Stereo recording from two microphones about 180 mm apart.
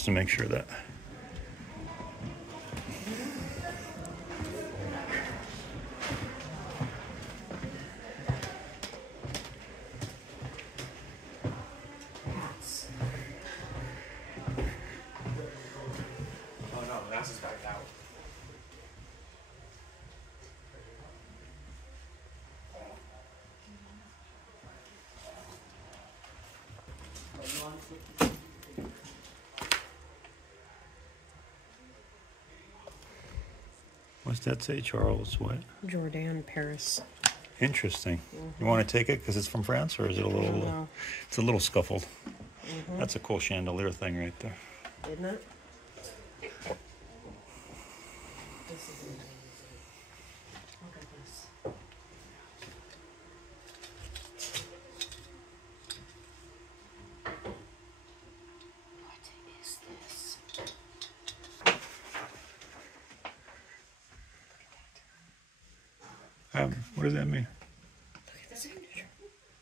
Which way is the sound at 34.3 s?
10° left (ahead or behind).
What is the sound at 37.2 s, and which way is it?
Speech, 15° left (ahead or behind).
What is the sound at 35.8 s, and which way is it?
Speech, 70° left (ahead or behind).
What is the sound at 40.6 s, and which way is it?
Speech, 35° left (ahead or behind).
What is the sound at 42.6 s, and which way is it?
Speech, 10° left (ahead or behind).